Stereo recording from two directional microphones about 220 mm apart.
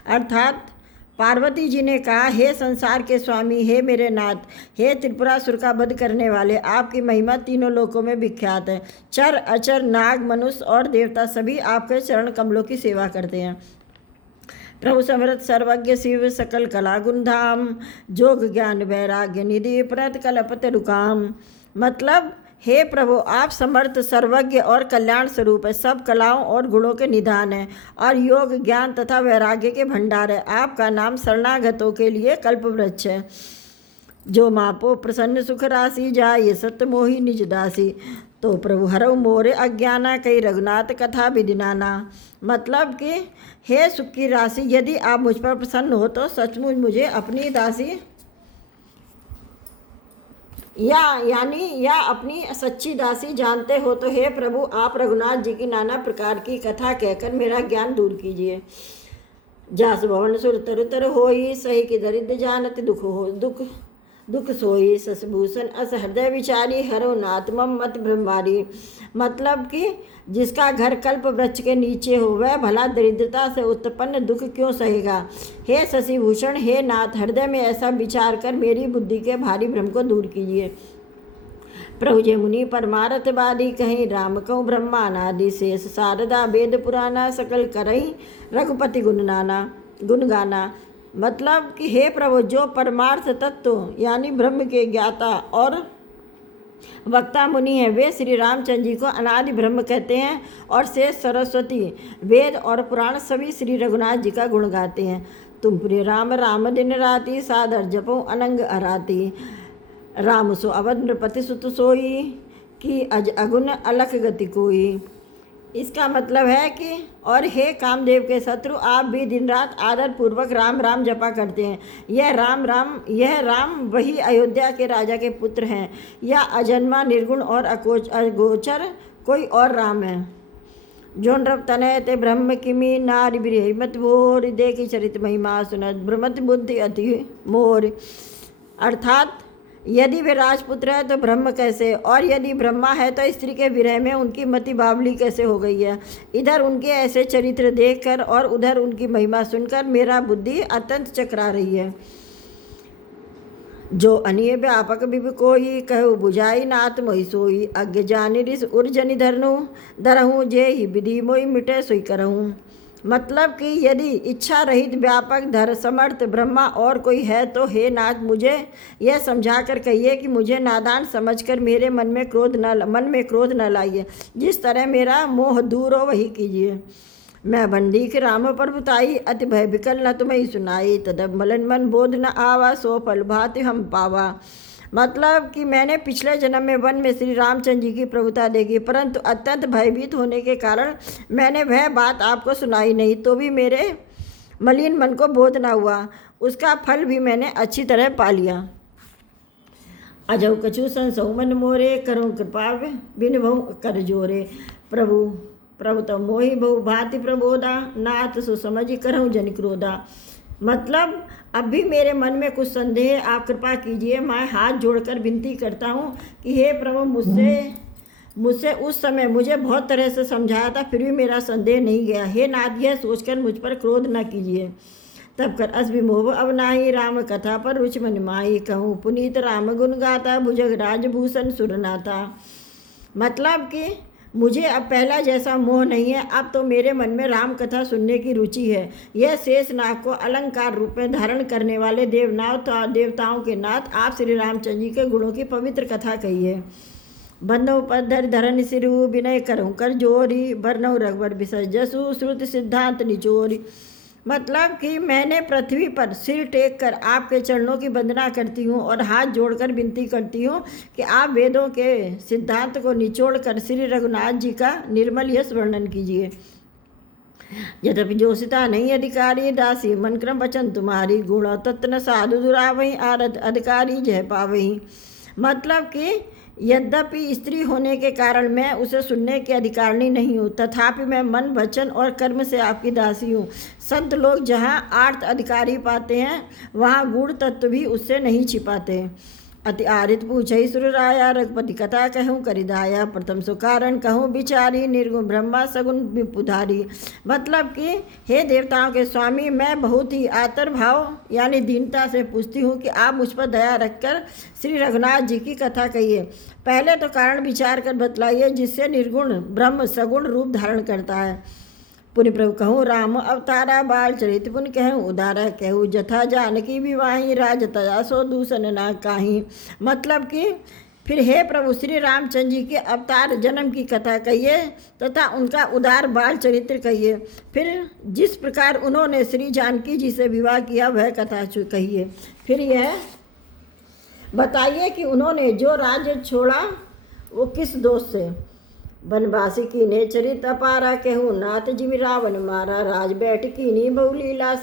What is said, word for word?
अर्थात पार्वती जी ने कहा, हे संसार के स्वामी, हे मेरे नाथ, हे त्रिपुरासुर का वध करने वाले, आपकी महिमा तीनों लोकों में विख्यात है। चर अचर नाग मनुष्य और देवता सभी आपके चरण कमलों की सेवा करते हैं। प्रभु समृत सर्वज्ञ शिव सकल कला गुणधाम, जोग ज्ञान वैराग्य निधि प्रत कलपत रुकाम। मतलब, हे प्रभु, आप समर्थ सर्वज्ञ और कल्याण स्वरूप है, सब कलाओं और गुणों के निधान है और योग ज्ञान तथा वैराग्य के भंडार है। आपका नाम शरणागतों के लिए कल्प वृक्ष है। जो मापो प्रसन्न सुख राशि, जाय सत्य मोहि निज दासी। तो प्रभु हरऊ मोरे अज्ञाना, कई रघुनाथ कथा विदिनाना। मतलब कि हे सुख की राशि, यदि आप मुझ पर प्रसन्न हो तो सचमुच मुझे अपनी दासी या यानी या अपनी सच्ची दासी जानते हो, तो हे प्रभु, आप रघुनाथ जी की नाना प्रकार की कथा कहकर मेरा ज्ञान दूर कीजिए। जास भवन सुर तरु तर होई, सही की दरिद्र जानत दुख हो दुख दुख सोई। शशभूषण अस हृदय विचारी, हरो नाथ मम मत ब्रह्मारी। मतलब कि जिसका घर कल्प वृक्ष के नीचे हो, वह भला दरिद्रता से उत्पन्न दुख क्यों सहेगा। हे शशिभूषण, हे नाथ, हृदय में ऐसा विचार कर मेरी बुद्धि के भारी भ्रम को दूर कीजिए। प्रभु जे मुनि परमार्थवादी, कहीं राम कहूँ ब्रह्मानादि। शेष शारदा वेद पुराना, सकल करही रघुपति गुणनाना गुणगाना। मतलब कि हे प्रभु, जो परमार्थ तत्व यानी ब्रह्म के ज्ञाता और वक्ता मुनि हैं, वे श्री रामचंद्र जी को अनादि ब्रह्म कहते हैं और शेष सरस्वती वेद और पुराण सभी श्री रघुनाथ जी का गुण गाते हैं। तुम प्रिय राम राम दिन राति, सादर जपो अनंग अराती। राम सो अवध नृपति सुत सोई, कि अज अगुन अलख गति कोई। इसका मतलब है कि और हे कामदेव के शत्रु, आप भी दिन रात आदर पूर्वक राम राम जपा करते हैं। यह राम राम यह राम वही अयोध्या के राजा के पुत्र हैं, या अजन्मा निर्गुण और अकोच अगोचर कोई और राम है। जो नृप तनय ते ब्रह्म किमी, नारी बिरहि मत भोर। देखी चरित महिमा सुनत, भ्रमत बुद्धि अति मोर। अर्थात यदि वे राजपुत्र है तो ब्रह्म कैसे, और यदि ब्रह्मा है तो स्त्री के विरह में उनकी मति बावली कैसे हो गई है। इधर उनके ऐसे चरित्र देखकर और उधर उनकी महिमा सुनकर मेरा बुद्धि अत्यंत चकरा रही है। जो अनिय व्यापक बिब कोई, कहु बुझाई नाथ मोहि सोई। अज्ञ जानि रिस उर्जनि धरनु, धरहूँ जे ही विधि मोहि मिटे सोई करहूँ। मतलब कि यदि इच्छा रहित व्यापक धर समर्थ ब्रह्मा और कोई है तो हे नाथ, मुझे यह समझाकर कहिए कि मुझे नादान समझकर मेरे मन में क्रोध न मन में क्रोध न लाइए। जिस तरह मेरा मोह दूर हो वही कीजिए। मैं बंदी के राम पर बुताई, अति भय विकल न तुम्हें सुनाई। तदब मलन मन बोध न आवा, सो फल भाति हम पावा। मतलब कि मैंने पिछले जन्म में वन में श्री रामचंद्र जी की प्रभुता देखी, परंतु अत्यंत भयभीत होने के कारण मैंने वह बात आपको सुनाई नहीं, तो भी मेरे मलिन मन को बोध न हुआ। उसका फल भी मैंने अच्छी तरह पा लिया। अजौ कछु संसौ मन मोरे, करूँ कृपा बिन बहु कर जोरे। प्रभु प्रभु तो मोहि बहु भांति प्रबोधा, नाथ सो समझ करहूँ जन क्रोधा। मतलब अब भी मेरे मन में कुछ संदेह, आप कृपा कीजिए। मैं हाथ जोड़कर विनती करता हूँ कि हे प्रभु, मुझसे मुझसे उस समय मुझे बहुत तरह से समझाया था, फिर भी मेरा संदेह नहीं गया। हे नाथ, यह सोचकर मुझ पर क्रोध न कीजिए। तब कर अस विमोह अब नाही, राम कथा पर रुचि मन माही। कहूँ पुनीत राम गुण गाता, भुजग राजभूषण सुरनाथा। मतलब कि मुझे अब पहला जैसा मोह नहीं है, अब तो मेरे मन में राम कथा सुनने की रुचि है। यह शेषनाग को अलंकार रूप में धारण करने वाले देवनाथ देवताओं के नाथ आप श्री रामचंद्र जी के गुणों की पवित्र कथा कही है। बंधो पद्धर धरन सिरु, विनय करहूँ कर जोरी। बरनऊ रघुवर विसर जसु, श्रुति सिद्धांत निचोरी। मतलब कि मैंने पृथ्वी पर सिर टेक कर आपके चरणों की वंदना करती हूँ और हाथ जोड़कर विनती करती हूँ कि आप वेदों के सिद्धांत को निचोड़ कर श्री रघुनाथ जी का निर्मल यश वर्णन कीजिए। यद्यपि जोशिता नहीं अधिकारी, दासी मन क्रम वचन तुम्हारी। गुण तत्न साधु दुरावही, आरत अधिकारी जय पावही। मतलब कि यद्यपि स्त्री होने के कारण मैं उसे सुनने के अधिकारिणी नहीं हूँ, तथापि मैं मन वचन और कर्म से आपकी दासी हूँ। संत लोग जहाँ आर्त अधिकारी पाते हैं, वहाँ गूढ़ तत्व भी उससे नहीं छिपाते। अति आरित पूछई सुरराया, रघुपति कथा कहूँ करिदाया। प्रथम सो कारण कहूँ विचारी, निर्गुण ब्रह्मा सगुण विपुधारी। मतलब कि हे देवताओं के स्वामी, मैं बहुत ही आतर भाव यानी दीनता से पूछती हूँ कि आप मुझ पर दया रखकर श्री रघुनाथ जी की कथा कहिए। पहले तो कारण विचार कर बतलाइए, जिससे निर्गुण ब्रह्म सगुण रूप धारण करता है। पुण्य प्रभु कहूँ राम अवतारा, बाल चरित पुण्य कहूँ उदारा। कहूँ जथा जानकी विवाही, राज तया सो दूषण ना काही। मतलब कि फिर हे प्रभु, श्री रामचंद्र जी के अवतार जन्म की कथा कहिए तथा उनका उदार बाल चरित्र कहिए। फिर जिस प्रकार उन्होंने श्री जानकी जी से विवाह किया वह कथा कहिए। फिर यह बताइए कि उन्होंने जो राज्य छोड़ा वो किस दोष से। बनवासी की ने चरित अपारा, कहूँ नाथ जिमि रावण मारा। राज बैठ की नी बहुलीला,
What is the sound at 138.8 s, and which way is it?
A woman's voice, 45° left (ahead or behind).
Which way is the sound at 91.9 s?
30° left (ahead or behind).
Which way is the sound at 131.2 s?
40° left (ahead or behind).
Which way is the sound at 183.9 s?
45° left (ahead or behind).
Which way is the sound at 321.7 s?
40° left (ahead or behind).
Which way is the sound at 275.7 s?
45° left (ahead or behind).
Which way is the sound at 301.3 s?
60° left (ahead or behind).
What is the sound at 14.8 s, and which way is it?
Speech, 50° left (ahead or behind).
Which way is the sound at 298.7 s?
45° left (ahead or behind).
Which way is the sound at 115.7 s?
30° left (ahead or behind).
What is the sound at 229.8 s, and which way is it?
A woman's voice, 35° left (ahead or behind).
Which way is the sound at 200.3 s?
30° left (ahead or behind).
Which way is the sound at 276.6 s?
45° left (ahead or behind).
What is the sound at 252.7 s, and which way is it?
A woman's voice, 40° left (ahead or behind).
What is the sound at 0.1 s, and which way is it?
Speech, 50° left (ahead or behind).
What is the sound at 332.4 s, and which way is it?
A woman's voice, 25° left (ahead or behind).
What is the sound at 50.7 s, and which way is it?
A woman's voice, 25° left (ahead or behind).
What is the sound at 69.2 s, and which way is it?
A woman's voice, 30° left (ahead or behind).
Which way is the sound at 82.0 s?
25° left (ahead or behind).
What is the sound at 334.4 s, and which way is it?
A woman's voice, 20° left (ahead or behind).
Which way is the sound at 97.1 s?
30° left (ahead or behind).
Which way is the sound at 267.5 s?
40° left (ahead or behind).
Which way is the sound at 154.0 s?
40° left (ahead or behind).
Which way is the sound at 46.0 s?
45° left (ahead or behind).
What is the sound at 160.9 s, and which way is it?
A woman's voice, 40° left (ahead or behind).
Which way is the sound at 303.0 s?
45° left (ahead or behind).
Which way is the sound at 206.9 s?
35° left (ahead or behind).